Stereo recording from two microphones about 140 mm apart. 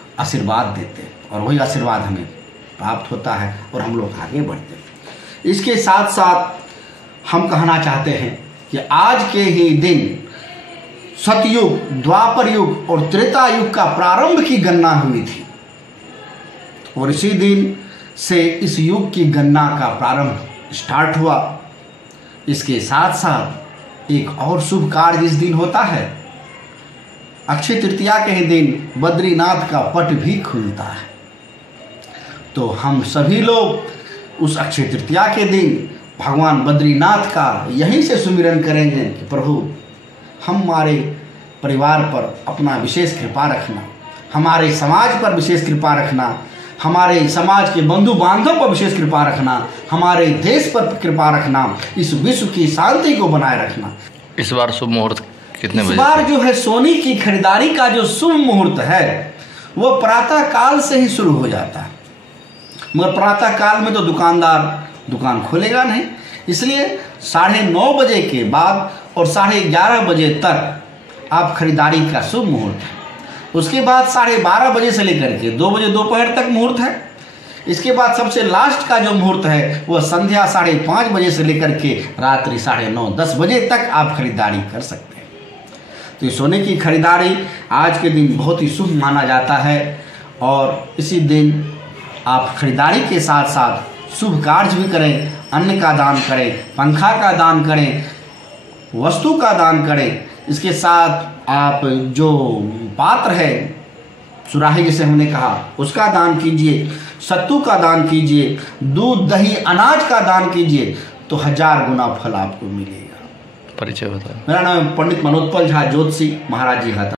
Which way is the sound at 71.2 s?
15° right (ahead or behind).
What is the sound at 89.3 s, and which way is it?
Speech, centre (ahead or behind).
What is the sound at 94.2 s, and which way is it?
A man's voice, 5° right (ahead or behind).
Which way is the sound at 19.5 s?
Centre (ahead or behind).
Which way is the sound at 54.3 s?
5° right (ahead or behind).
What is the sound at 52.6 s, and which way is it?
A man's voice, centre (ahead or behind).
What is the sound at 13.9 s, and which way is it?
Speech, 20° right (ahead or behind).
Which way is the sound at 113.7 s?
5° right (ahead or behind).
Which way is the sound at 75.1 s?
10° right (ahead or behind).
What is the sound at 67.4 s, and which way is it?
A man's voice, centre (ahead or behind).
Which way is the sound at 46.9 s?
Centre (ahead or behind).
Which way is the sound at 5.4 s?
50° right (ahead or behind).